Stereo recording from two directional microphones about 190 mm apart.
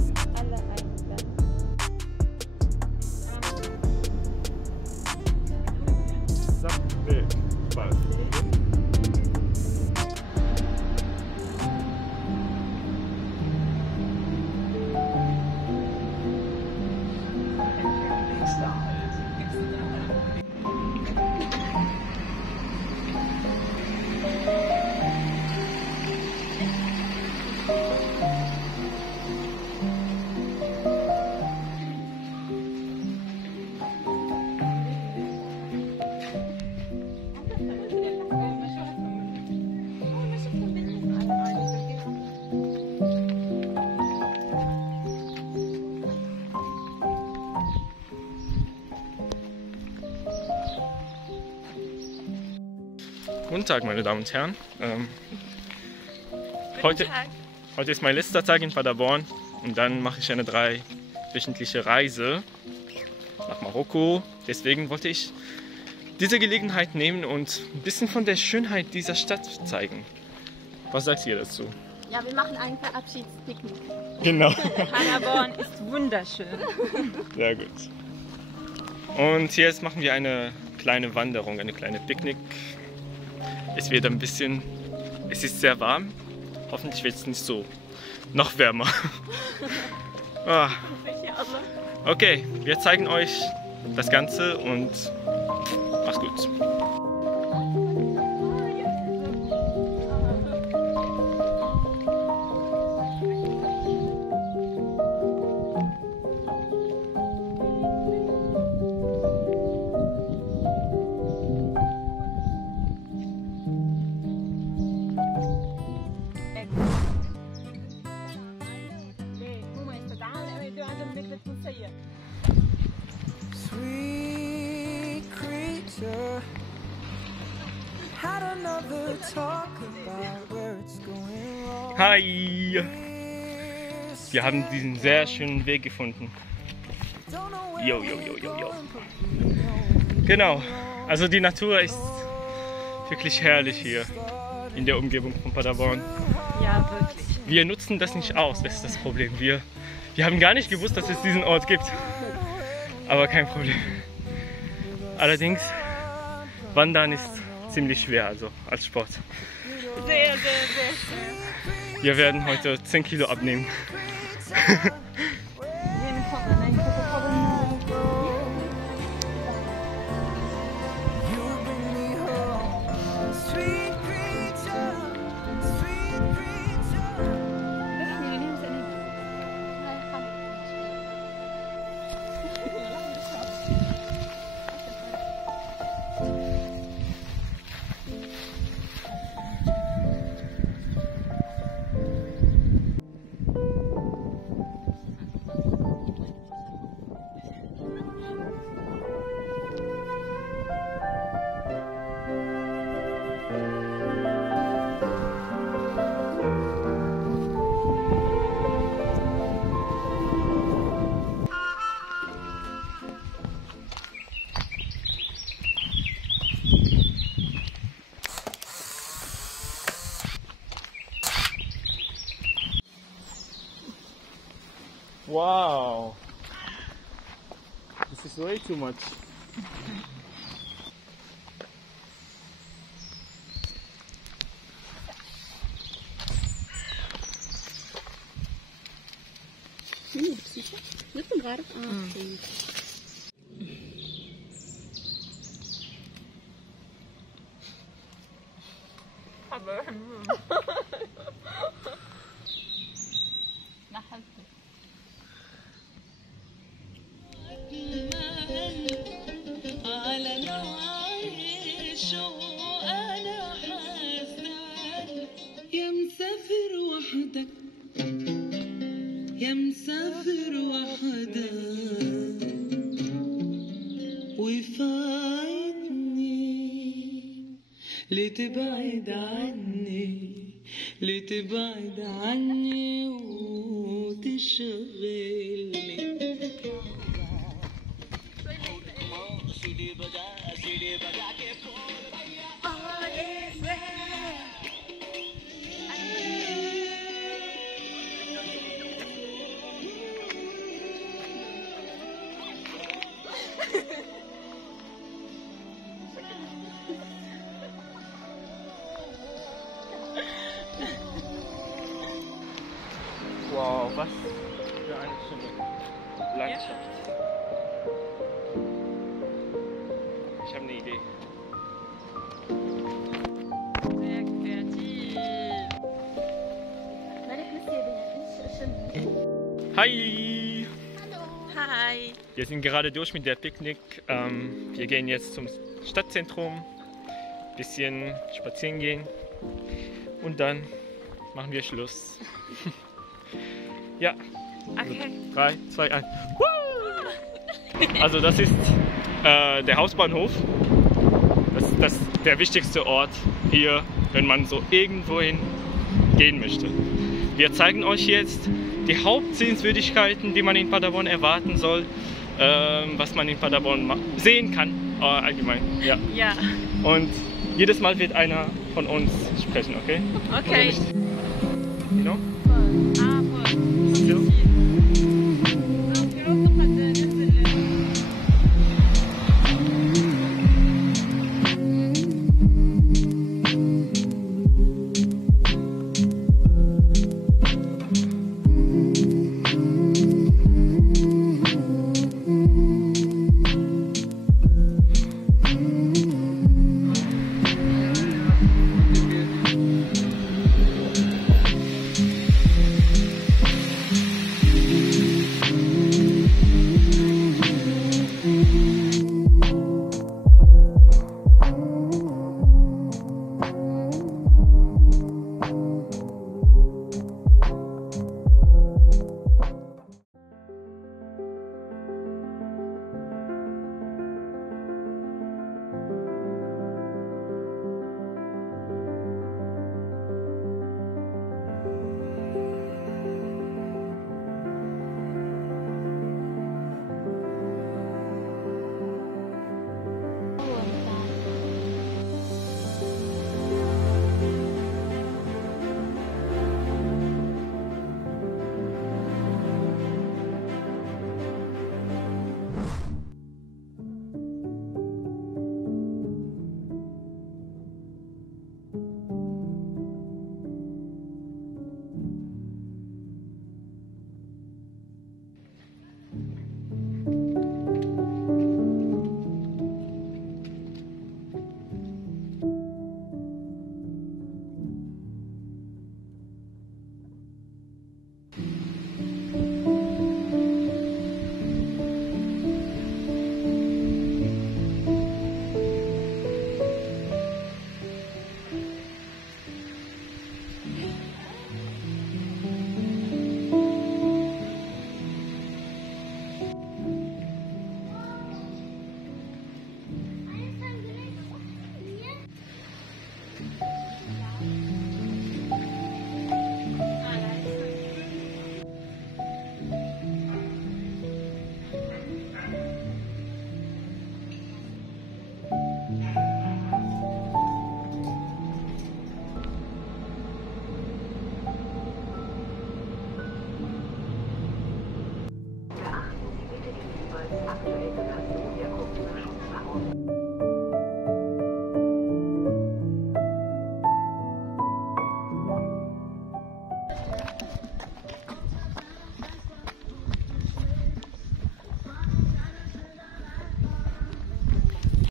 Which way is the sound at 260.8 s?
Centre (ahead or behind).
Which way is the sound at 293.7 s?
Centre (ahead or behind).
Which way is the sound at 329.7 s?
5° left (ahead or behind).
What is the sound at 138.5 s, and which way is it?
A man's voice, centre (ahead or behind).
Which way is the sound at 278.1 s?
15° left (ahead or behind).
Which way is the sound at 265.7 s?
50° left (ahead or behind).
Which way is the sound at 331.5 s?
15° right (ahead or behind).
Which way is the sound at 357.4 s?
Centre (ahead or behind).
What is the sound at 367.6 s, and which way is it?
Speech, 5° left (ahead or behind).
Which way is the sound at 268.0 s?
50° left (ahead or behind).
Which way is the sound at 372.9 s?
Centre (ahead or behind).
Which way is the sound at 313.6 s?
5° left (ahead or behind).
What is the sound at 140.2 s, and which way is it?
A man's voice, 5° right (ahead or behind).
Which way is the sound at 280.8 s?
5° left (ahead or behind).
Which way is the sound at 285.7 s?
35° right (ahead or behind).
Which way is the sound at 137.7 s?
10° left (ahead or behind).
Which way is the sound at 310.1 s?
Centre (ahead or behind).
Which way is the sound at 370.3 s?
15° right (ahead or behind).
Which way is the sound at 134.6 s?
Centre (ahead or behind).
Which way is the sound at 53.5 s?
Centre (ahead or behind).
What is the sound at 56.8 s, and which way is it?
A man's voice, 5° left (ahead or behind).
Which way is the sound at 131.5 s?
Centre (ahead or behind).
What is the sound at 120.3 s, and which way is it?
Music, 20° left (ahead or behind).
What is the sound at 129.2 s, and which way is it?
A man's voice, centre (ahead or behind).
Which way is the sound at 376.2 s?
50° left (ahead or behind).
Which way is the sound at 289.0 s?
25° right (ahead or behind).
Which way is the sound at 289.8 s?
30° right (ahead or behind).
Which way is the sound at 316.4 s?
5° left (ahead or behind).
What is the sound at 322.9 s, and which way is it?
Music, 5° right (ahead or behind).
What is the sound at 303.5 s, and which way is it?
Chuckle, 20° left (ahead or behind).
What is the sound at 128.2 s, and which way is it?
Music, centre (ahead or behind).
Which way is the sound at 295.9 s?
30° left (ahead or behind).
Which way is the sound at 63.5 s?
Centre (ahead or behind).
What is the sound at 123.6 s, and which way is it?
Music, centre (ahead or behind).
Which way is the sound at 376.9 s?
Centre (ahead or behind).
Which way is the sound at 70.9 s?
20° left (ahead or behind).